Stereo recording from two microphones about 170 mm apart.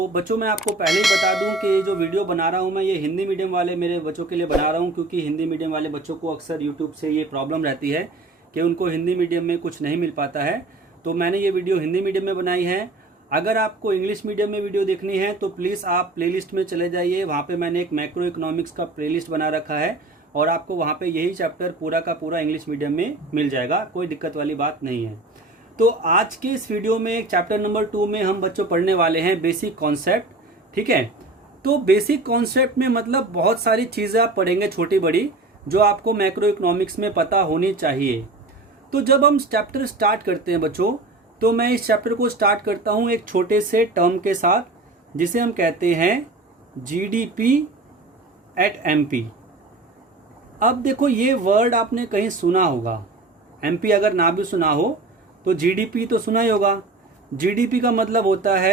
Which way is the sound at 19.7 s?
55° right (ahead or behind).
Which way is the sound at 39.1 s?
60° right (ahead or behind).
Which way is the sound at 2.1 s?
55° right (ahead or behind).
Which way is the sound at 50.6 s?
50° right (ahead or behind).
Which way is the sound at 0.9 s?
Centre (ahead or behind).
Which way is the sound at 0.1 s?
55° right (ahead or behind).